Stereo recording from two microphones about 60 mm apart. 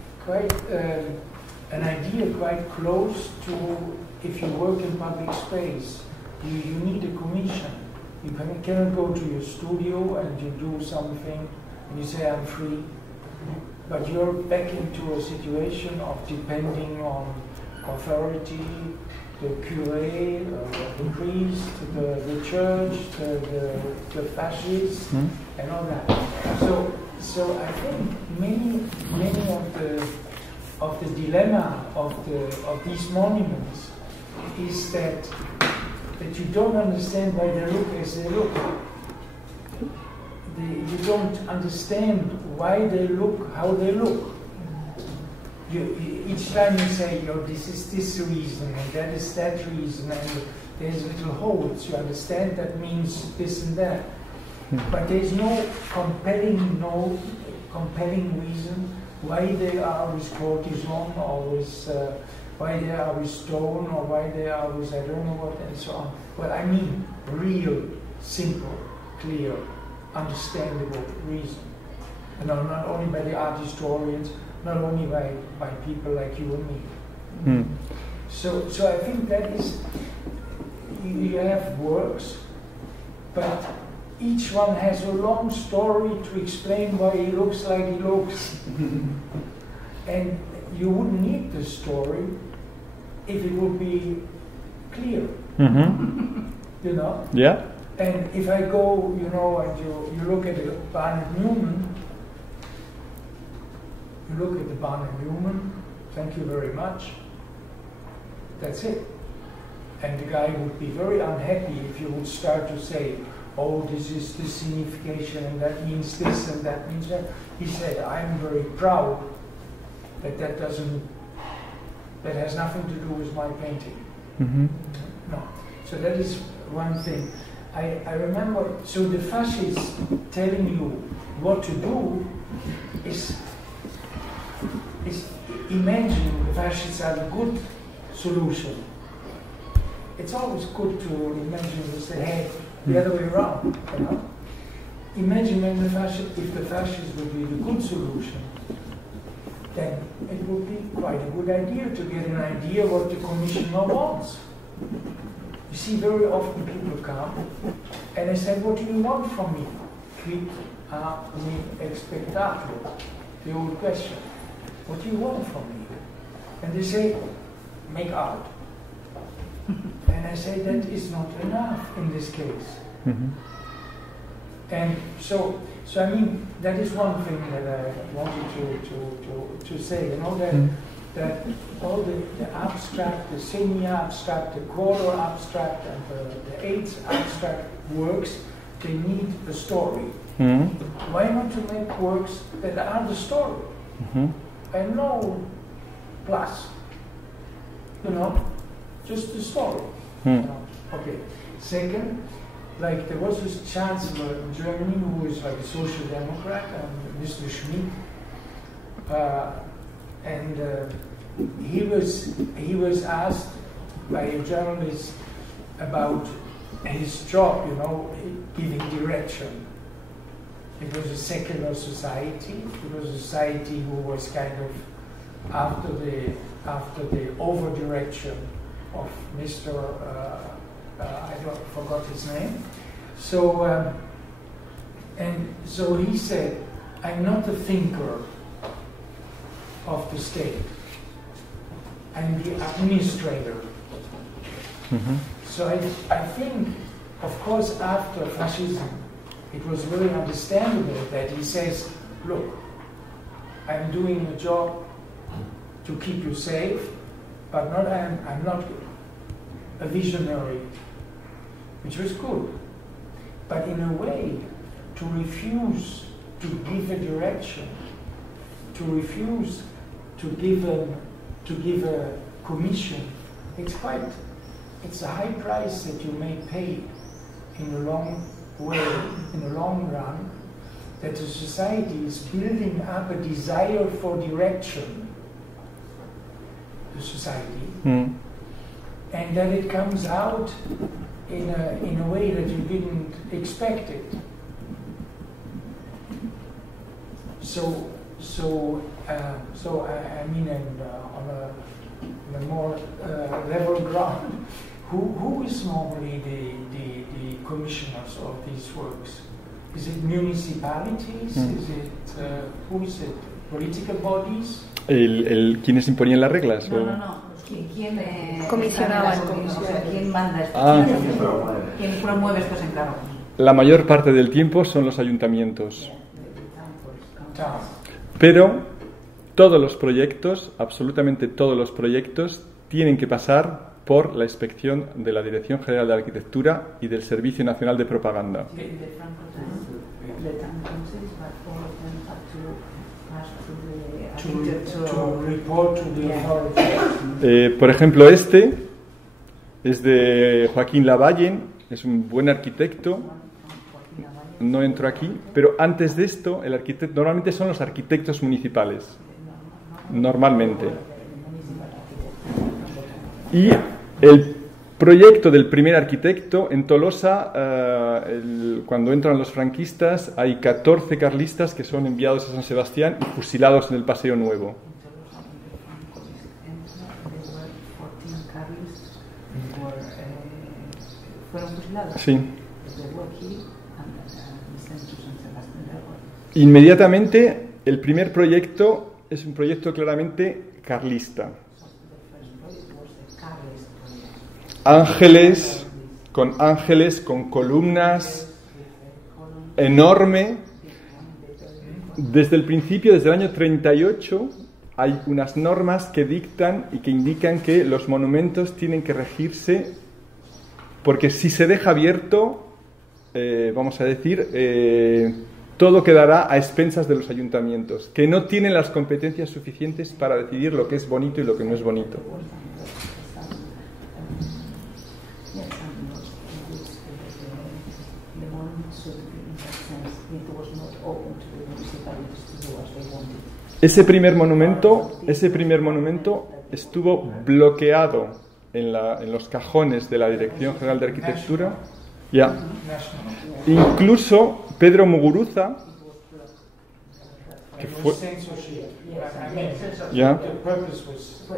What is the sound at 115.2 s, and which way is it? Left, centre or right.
Speech, left.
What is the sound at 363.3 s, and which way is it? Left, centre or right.
A man's voice, right.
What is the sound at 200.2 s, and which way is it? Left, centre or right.
A man's voice, right.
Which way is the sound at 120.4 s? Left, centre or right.
Left.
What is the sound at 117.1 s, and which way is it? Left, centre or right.
Speech, centre.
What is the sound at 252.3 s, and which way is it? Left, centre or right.
Speech, left.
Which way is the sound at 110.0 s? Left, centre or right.
Centre.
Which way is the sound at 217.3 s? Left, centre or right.
Centre.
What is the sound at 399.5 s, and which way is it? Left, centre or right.
Speech, centre.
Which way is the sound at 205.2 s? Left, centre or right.
Centre.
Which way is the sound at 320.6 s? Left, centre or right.
Right.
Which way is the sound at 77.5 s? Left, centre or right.
Right.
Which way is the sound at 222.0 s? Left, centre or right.
Centre.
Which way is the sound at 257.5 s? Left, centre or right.
Centre.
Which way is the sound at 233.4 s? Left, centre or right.
Centre.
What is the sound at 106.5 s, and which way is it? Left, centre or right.
Speech, centre.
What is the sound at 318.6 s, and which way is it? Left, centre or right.
A woman's voice, left.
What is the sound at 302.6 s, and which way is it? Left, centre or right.
A man's voice, centre.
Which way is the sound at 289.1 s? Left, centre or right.
Left.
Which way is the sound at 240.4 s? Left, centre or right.
Centre.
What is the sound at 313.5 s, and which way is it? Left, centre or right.
A man's voice, centre.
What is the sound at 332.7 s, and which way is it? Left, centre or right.
Speech, right.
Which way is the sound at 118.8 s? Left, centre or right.
Centre.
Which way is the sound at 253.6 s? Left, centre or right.
Centre.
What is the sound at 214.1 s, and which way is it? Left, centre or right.
A man's voice, centre.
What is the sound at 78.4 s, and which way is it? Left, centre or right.
A man's voice, centre.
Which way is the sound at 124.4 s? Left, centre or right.
Right.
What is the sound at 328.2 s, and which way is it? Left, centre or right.
Speech, right.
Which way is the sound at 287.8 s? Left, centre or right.
Right.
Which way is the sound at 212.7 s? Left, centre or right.
Centre.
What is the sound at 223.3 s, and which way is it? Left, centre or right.
A man's voice, centre.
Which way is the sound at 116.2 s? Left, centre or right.
Centre.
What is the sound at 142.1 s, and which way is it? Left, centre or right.
A man's voice, centre.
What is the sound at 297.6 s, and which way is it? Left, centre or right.
Speech, left.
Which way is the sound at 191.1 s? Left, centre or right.
Left.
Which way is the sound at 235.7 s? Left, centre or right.
Centre.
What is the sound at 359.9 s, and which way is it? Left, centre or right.
Speech, right.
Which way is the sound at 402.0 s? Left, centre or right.
Right.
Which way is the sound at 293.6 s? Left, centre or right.
Left.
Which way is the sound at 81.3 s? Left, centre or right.
Centre.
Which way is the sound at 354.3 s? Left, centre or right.
Right.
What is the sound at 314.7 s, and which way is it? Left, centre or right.
A man's voice, right.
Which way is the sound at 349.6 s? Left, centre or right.
Right.